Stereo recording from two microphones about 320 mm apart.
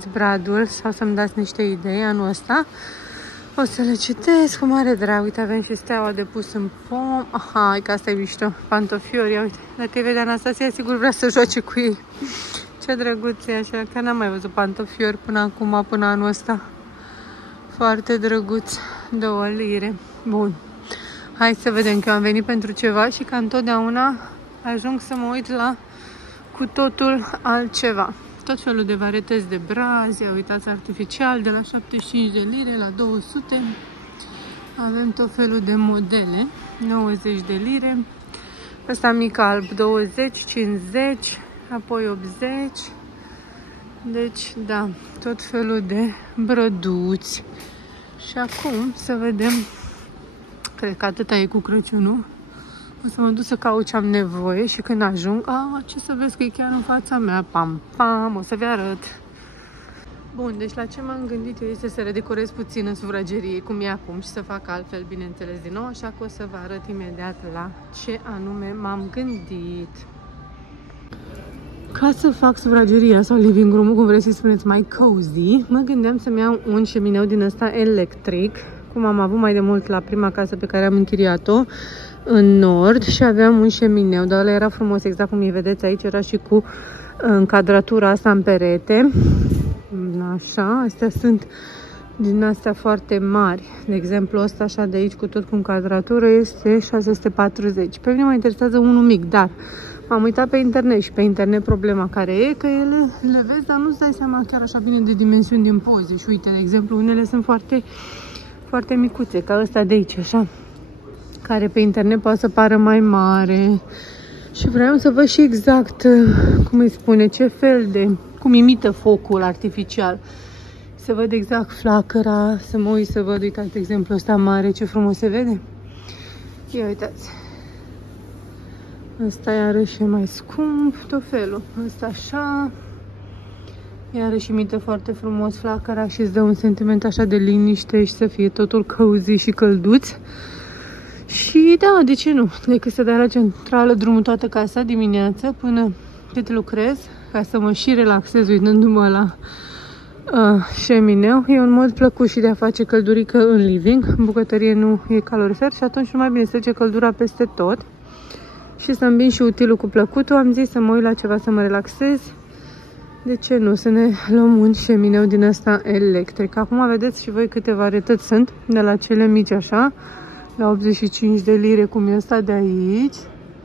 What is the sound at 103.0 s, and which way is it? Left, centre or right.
Speech, centre.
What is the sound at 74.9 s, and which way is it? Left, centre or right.
Speech, centre.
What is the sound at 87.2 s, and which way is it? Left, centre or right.
A woman's voice, centre.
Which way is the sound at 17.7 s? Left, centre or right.
Centre.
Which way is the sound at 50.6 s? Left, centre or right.
Centre.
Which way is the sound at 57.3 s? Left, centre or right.
Centre.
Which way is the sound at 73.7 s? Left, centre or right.
Right.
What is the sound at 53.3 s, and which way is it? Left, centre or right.
Speech, centre.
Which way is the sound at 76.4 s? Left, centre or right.
Centre.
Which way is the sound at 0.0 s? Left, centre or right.
Centre.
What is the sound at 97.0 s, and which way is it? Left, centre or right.
Speech, centre.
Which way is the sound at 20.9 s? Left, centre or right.
Centre.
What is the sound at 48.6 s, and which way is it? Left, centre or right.
Speech, centre.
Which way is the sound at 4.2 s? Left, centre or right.
Centre.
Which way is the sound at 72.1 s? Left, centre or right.
Right.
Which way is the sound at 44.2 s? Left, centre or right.
Centre.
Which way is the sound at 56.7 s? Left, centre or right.
Right.